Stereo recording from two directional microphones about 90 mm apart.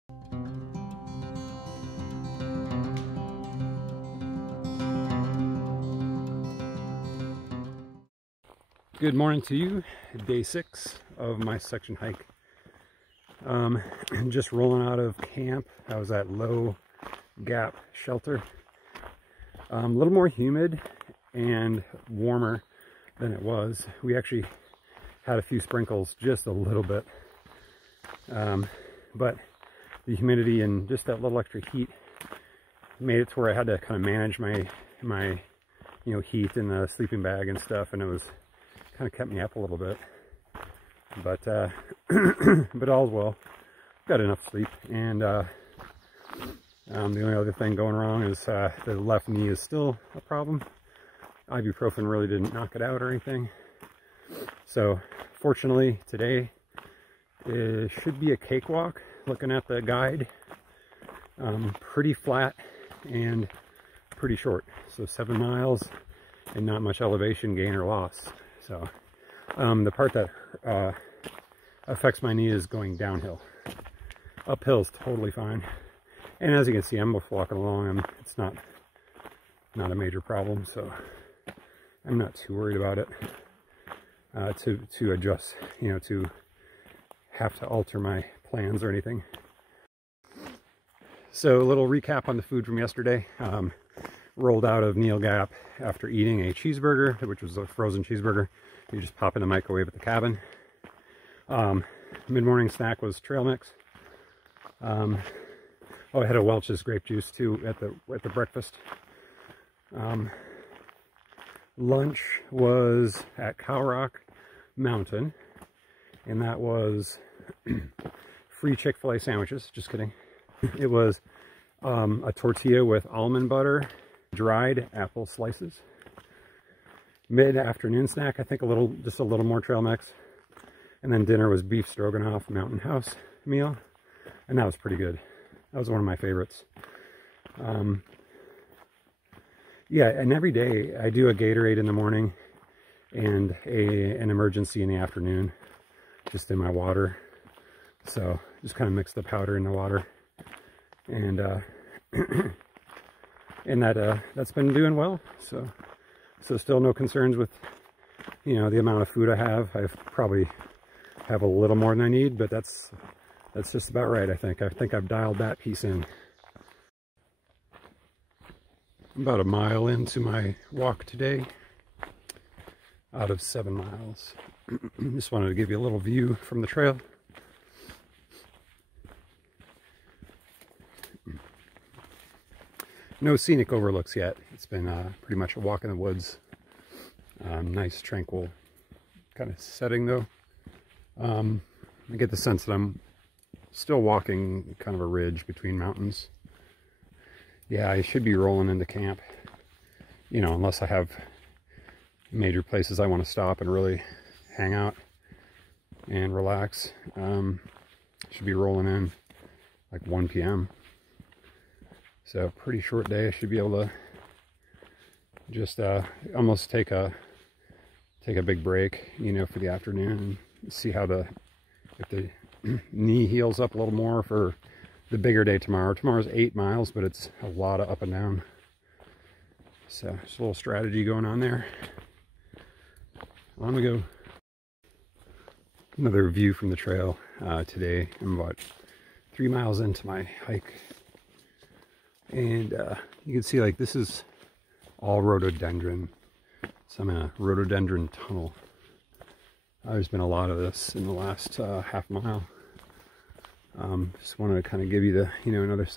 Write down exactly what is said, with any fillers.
Good morning to you. Day six of my section hike. Um, just rolling out of camp. I was at Low Gap Shelter. Um, a little more humid and warmer than it was. We actually had a few sprinkles, just a little bit. Um, but the humidity and just that little extra heat made it to where I had to kind of manage my, my you know, heat in the sleeping bag and stuff, and it was kind of kept me up a little bit, but uh, but all's well. Got enough sleep, and uh, um, the only other thing going wrong is uh, the left knee is still a problem. Ibuprofen really didn't knock it out or anything. So fortunately today it should be a cakewalk. Looking at the guide, um, pretty flat and pretty short. So seven miles and not much elevation gain or loss. So um, the part that uh, affects my knee is going downhill. Uphill is totally fine. And as you can see, I'm just walking along. I'm, it's not not a major problem, so I'm not too worried about it. Uh, to to adjust, you know, to have to alter my plans or anything. So a little recap on the food from yesterday. Um, rolled out of Neil Gap after eating a cheeseburger, which was a frozen cheeseburger. You just pop in the microwave at the cabin. Um, mid-morning snack was trail mix. Um, oh, I had a Welch's grape juice too at the at the breakfast. Um, lunch was at Cow Rock Mountain, and that was free Chick-fil-A sandwiches. Just kidding. It was um, a tortilla with almond butter, dried apple slices. Mid-afternoon snack, I think a little, just a little more trail mix. And then dinner was beef stroganoff Mountain House meal. And that was pretty good. That was one of my favorites. Um, yeah, and every day I do a Gatorade in the morning and a, an emergency in the afternoon, just in my water. So just kind of mix the powder in the water. And, uh, and that, uh, that's been doing well. So. So still no concerns with, you know, the amount of food I have. I probably have a little more than I need, but that's that's just about right, I think. I think I've dialed that piece in. I'm about a mile into my walk today, out of seven miles. Just wanted to give you a little view from the trail. No scenic overlooks yet. It's been uh, pretty much a walk in the woods. Um, nice, tranquil kind of setting though. Um, I get the sense that I'm still walking kind of a ridge between mountains. Yeah, I should be rolling into camp. You know, unless I have major places I want to stop and really hang out and relax. Um, should be rolling in like one P M So pretty short day. I should be able to just uh, almost take a take a big break, you know, for the afternoon and see how the if the knee heals up a little more for the bigger day tomorrow. Tomorrow's eight miles, but it's a lot of up and down. So just a little strategy going on there. On we go. Another view from the trail uh, today. I'm about three miles into my hike. And uh, you can see, like, this is all rhododendron. So I'm in a rhododendron tunnel. Uh, there's been a lot of this in the last uh, half mile. Um, just wanted to kind of give you the, you know, another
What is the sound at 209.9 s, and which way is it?
Speech, 30° left (ahead or behind).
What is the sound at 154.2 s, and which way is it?
Speech, 35° left (ahead or behind).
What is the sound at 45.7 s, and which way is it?
Walk, 15° right (ahead or behind).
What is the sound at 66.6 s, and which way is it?
Speech, 25° left (ahead or behind).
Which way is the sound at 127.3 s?
35° left (ahead or behind).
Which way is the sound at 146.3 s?
30° left (ahead or behind).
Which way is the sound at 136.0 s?
15° left (ahead or behind).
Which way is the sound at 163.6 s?
30° left (ahead or behind).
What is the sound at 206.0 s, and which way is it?
Speech, 45° left (ahead or behind).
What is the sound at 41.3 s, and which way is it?
Speech, 25° left (ahead or behind).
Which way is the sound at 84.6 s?
40° left (ahead or behind).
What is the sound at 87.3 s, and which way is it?
Speech, 40° left (ahead or behind).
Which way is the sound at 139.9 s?
35° left (ahead or behind).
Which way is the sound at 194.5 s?
35° left (ahead or behind).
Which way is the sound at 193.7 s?
25° left (ahead or behind).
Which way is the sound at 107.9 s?
10° left (ahead or behind).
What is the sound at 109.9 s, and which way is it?
Speech, 30° left (ahead or behind).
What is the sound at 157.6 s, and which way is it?
Walk, 10° right (ahead or behind).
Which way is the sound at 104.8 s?
30° left (ahead or behind).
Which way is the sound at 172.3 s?
20° left (ahead or behind).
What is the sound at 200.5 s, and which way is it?
Speech, 45° left (ahead or behind).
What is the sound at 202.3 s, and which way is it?
Speech, 45° left (ahead or behind).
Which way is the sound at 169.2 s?
20° left (ahead or behind).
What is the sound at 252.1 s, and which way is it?
Speech, 5° right (ahead or behind).